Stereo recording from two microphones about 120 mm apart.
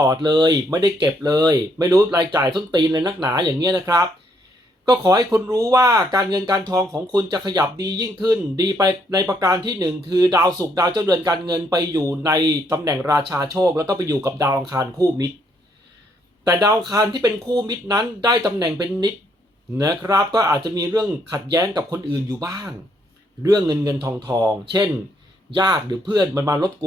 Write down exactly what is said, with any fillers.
ตอดเลยไม่ได้เก็บเลยไม่รู้รายจ่ายส้นตีนเลยนักหนาอย่างเงี้ยนะครับก็ขอให้คุณรู้ว่าการเงินการทองของคุณจะขยับดียิ่งขึ้นดีไปในประการที่หนึ่งคือดาวศุกร์ดาวเจ้าเรือนการเงินไปอยู่ในตำแหน่งราชาโชคแล้วก็ไปอยู่กับดาวอังคารคู่มิตรแต่ดาวอังคารที่เป็นคู่มิตรนั้นได้ตำแหน่งเป็นนิตนะครับก็อาจจะมีเรื่องขัดแย้งกับคนอื่นอยู่บ้างเรื่องเงินเงินทองทองเช่นญาติหรือเพื่อนมันมารบกวน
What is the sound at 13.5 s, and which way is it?
Speech, 25° right (ahead or behind).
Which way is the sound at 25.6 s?
35° right (ahead or behind).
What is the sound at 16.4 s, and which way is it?
Speech, 30° right (ahead or behind).